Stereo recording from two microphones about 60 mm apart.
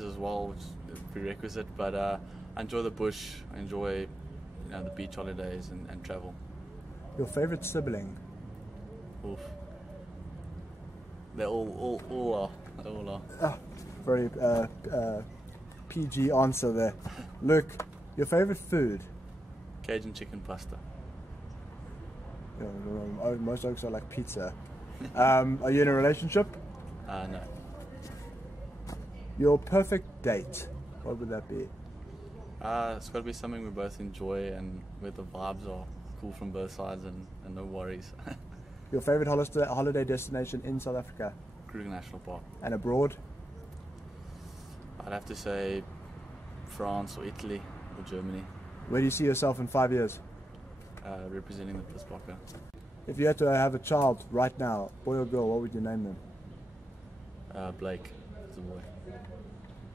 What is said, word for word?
as well, which is a prerequisite. But uh, I enjoy the bush. I enjoy, you know, the beach holidays and, and travel. Your favorite sibling? Oof. They all, all, all are. They all are. Ah, very uh, uh, P G answer there. Luke, your favorite food? Cajun chicken pasta. Yeah, most folks are like pizza. Um, are you in a relationship? Uh, no. Your perfect date, what would that be? Uh, it's got to be something we both enjoy and where the vibes are cool from both sides and, and no worries. Your favorite holiday, holiday destination in South Africa? Kruger National Park. And abroad? I'd have to say France or Italy or Germany. Where do you see yourself in five years? Uh, representing the Springbok. If you had to have a child right now, boy or girl, what would you name them? Uh, Blake. It's a boy.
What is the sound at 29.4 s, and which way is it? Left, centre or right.
A man's voice, left.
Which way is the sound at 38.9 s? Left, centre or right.
Left.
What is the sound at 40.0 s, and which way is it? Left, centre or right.
Speech, left.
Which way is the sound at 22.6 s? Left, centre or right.
Left.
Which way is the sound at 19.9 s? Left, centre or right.
Centre.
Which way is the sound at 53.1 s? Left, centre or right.
Left.